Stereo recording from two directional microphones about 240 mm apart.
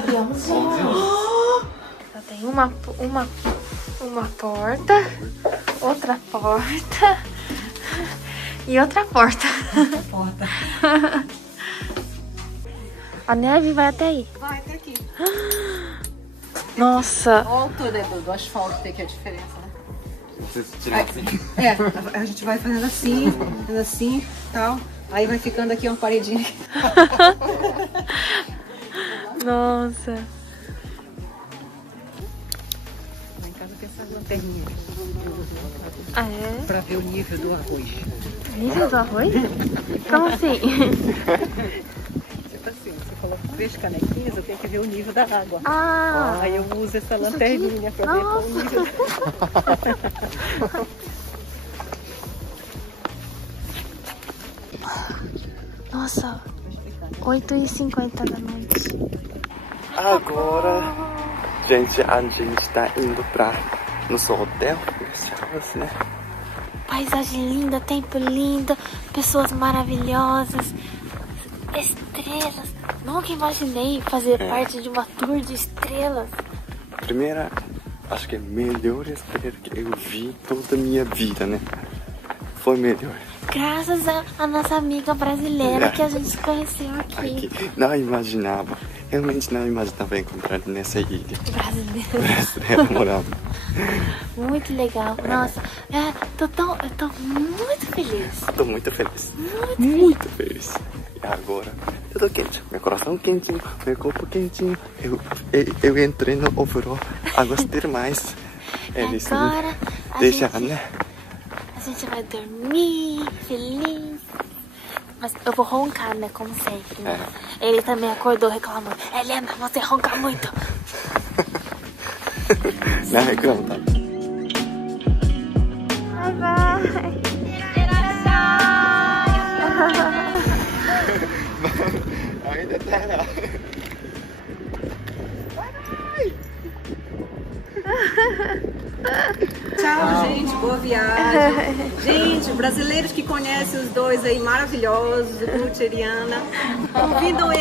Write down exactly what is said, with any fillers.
E onze horas. Já tem uma, uma, uma porta, outra porta e outra porta. Outra porta. A neve vai até aí? Vai até aqui. Nossa. Olha a altura do, do asfalto, tem que a diferença, né? Você tirar assim. É, a gente vai fazendo assim, fazendo assim, tal. Aí vai ficando aqui uma paredinha. Nossa. Lá em casa tem essa lanterninha. Ah, é? Pra ver o nível do arroz. Nível do arroz? Como assim? Tipo assim, você coloca três canequinhas, eu tenho que ver o nível da água. Ah! Aí eu uso essa lanterninha pra ver qual o nível. Nossa, oito e cinquenta da noite. Agora, gente, a gente tá indo pra nosso hotel, assim, né? Paisagem linda, tempo lindo, pessoas maravilhosas, estrelas. Nunca imaginei fazer é. parte de uma tour de estrelas. Primeira, acho que é a melhor estrela que eu vi toda a minha vida, né? Foi melhor. Graças a, a nossa amiga brasileira é. que a gente conheceu aqui. aqui. Não imaginava, realmente não imaginava encontrar nessa ilha. Brasileira. Brasileira morando. Muito legal, é. nossa, é, tô tão, eu tô muito feliz. Tô muito feliz. Muito, muito feliz. E agora, eu tô quente, meu coração quentinho, meu corpo quentinho. Eu, eu, eu entrei no overall a gostar mais. Eles agora, a deixa, gente... né? A gente vai dormir, feliz. Mas eu vou roncar, né? Como sempre. Né? É. Ele também acordou reclamando. Helena, você ronca muito. Não reclama, tá? Bye, bye. Ainda tá lá. Tchau, gente, boa viagem. Gente, brasileiros que conhecem os dois aí maravilhosos, o Ruth e Eliana, convidam eles.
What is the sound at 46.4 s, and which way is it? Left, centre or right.
Speech, left.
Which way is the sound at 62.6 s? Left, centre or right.
Centre.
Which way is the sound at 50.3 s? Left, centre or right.
Centre.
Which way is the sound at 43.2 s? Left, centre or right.
Left.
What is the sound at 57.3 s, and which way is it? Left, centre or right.
Speech, centre.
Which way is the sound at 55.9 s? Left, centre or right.
Centre.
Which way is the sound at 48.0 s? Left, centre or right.
Centre.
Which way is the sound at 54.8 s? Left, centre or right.
Centre.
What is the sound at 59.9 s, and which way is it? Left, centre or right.
Speech, centre.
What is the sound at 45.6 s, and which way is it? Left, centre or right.
Speech, centre.